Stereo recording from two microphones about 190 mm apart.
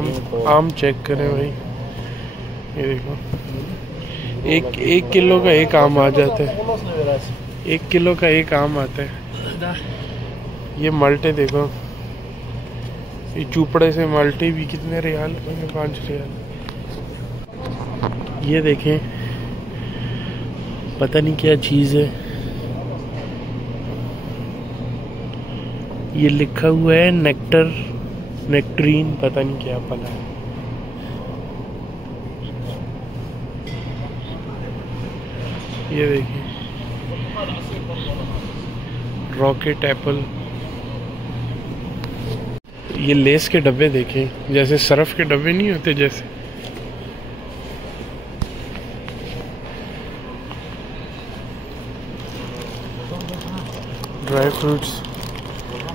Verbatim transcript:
आम चेक करें भाई, ये देखो एक एक किलो का एक आम आ जाता है, एक किलो का एक आम आता है। ये माल्टे देखो, ये चूपड़े से माल्टे भी कितने रियाल, पाँच रियाल। ये देखें पता नहीं क्या चीज़ है, ये लिखा हुआ है नेक्टर नेक्ट्रीन, पता नहीं क्या फल है। ये देखिए रॉकेट एप्पल। ये लेस के डब्बे देखें, जैसे सरफ के डब्बे नहीं होते जैसे, ड्राई फ्रूट्स।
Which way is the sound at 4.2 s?
10° left (ahead or behind).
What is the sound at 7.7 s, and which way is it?
Speech, 15° left (ahead or behind).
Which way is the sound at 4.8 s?
10° left (ahead or behind).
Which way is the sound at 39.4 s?
10° left (ahead or behind).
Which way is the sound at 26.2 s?
10° left (ahead or behind).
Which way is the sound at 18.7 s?
10° left (ahead or behind).